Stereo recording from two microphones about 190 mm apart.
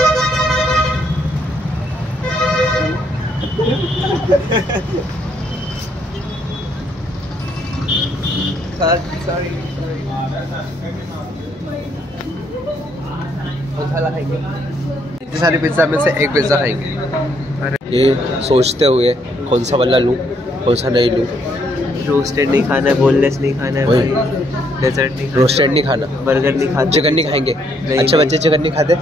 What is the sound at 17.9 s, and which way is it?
A man's voice, 30° right (ahead or behind).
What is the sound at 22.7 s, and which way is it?
Speech, 10° right (ahead or behind).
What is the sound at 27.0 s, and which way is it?
Speech, 30° right (ahead or behind).